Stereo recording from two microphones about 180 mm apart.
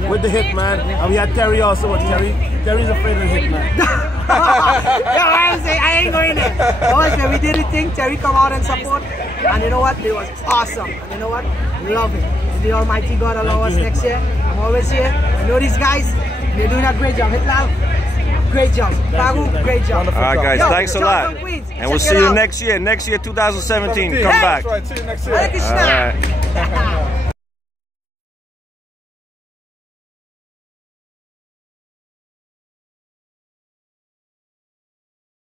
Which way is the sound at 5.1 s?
15° left (ahead or behind).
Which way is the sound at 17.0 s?
20° left (ahead or behind).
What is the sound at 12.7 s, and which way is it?
Speech, 5° left (ahead or behind).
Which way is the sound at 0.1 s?
25° left (ahead or behind).